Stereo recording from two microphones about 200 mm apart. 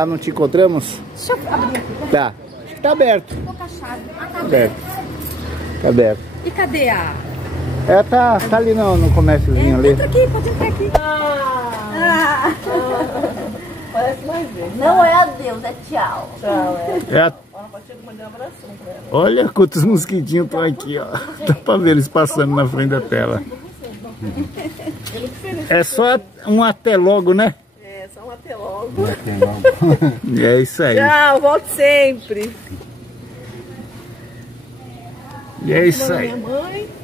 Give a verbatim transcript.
Ah, não te encontramos? Deixa eu abrir aqui. Tá, acho que tá aberto. Tô com a chave. Ah, tá aberto. Tá aberto. E cadê a... É, tá, tá ali no, no comérciozinho é, ali. Entra aqui, pode entrar aqui. Ah, ah. Parece mais ver. Não é adeus, é tchau. Tchau, é. é a... Olha quantos mosquitinhos estão aqui, ó. Dá pra ver eles passando na frente da tela. É só um até logo, né? É, só um até logo. É isso aí. Tchau, volte sempre. E é isso aí.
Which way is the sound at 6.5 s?
50° left (ahead or behind).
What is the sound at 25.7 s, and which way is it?
Speech, 20° left (ahead or behind).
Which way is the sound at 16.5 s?
15° left (ahead or behind).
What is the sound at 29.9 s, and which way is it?
Speech, 25° left (ahead or behind).